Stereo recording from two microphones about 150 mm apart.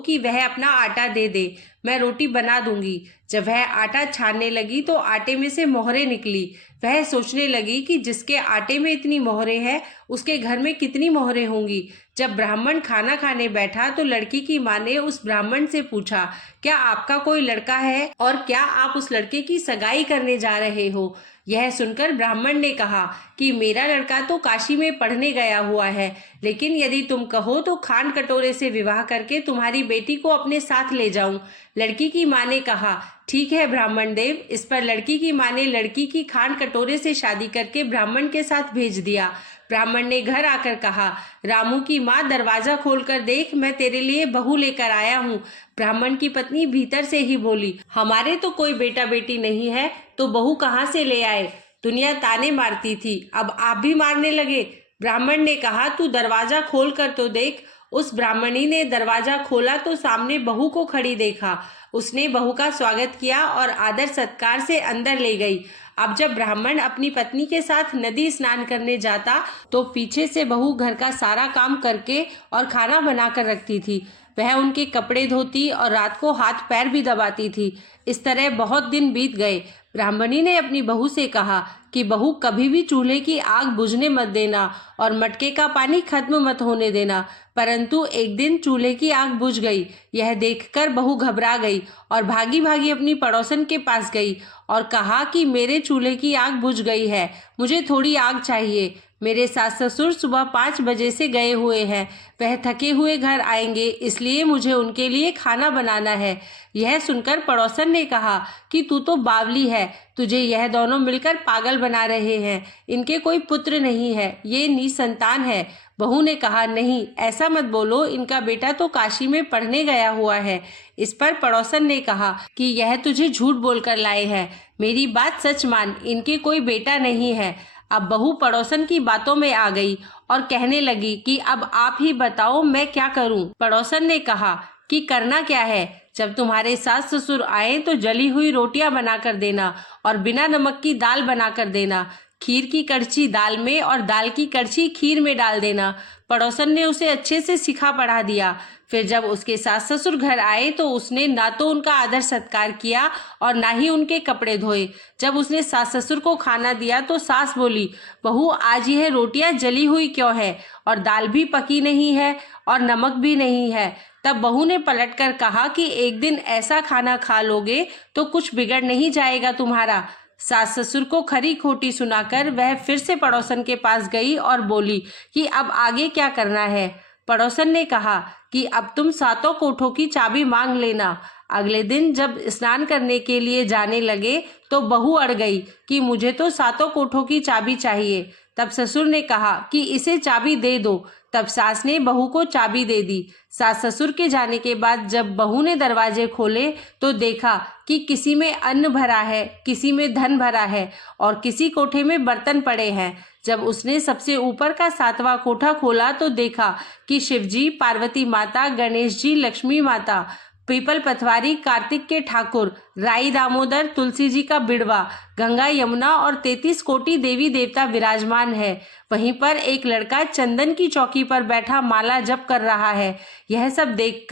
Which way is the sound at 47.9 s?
45° left (ahead or behind).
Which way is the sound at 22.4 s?
55° left (ahead or behind).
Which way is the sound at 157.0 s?
35° left (ahead or behind).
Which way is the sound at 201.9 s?
35° left (ahead or behind).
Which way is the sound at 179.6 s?
35° left (ahead or behind).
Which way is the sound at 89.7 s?
35° left (ahead or behind).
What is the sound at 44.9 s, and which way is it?
A woman's voice, 60° left (ahead or behind).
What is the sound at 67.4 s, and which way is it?
A woman's voice, 50° left (ahead or behind).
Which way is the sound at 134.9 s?
40° left (ahead or behind).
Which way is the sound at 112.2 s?
35° left (ahead or behind).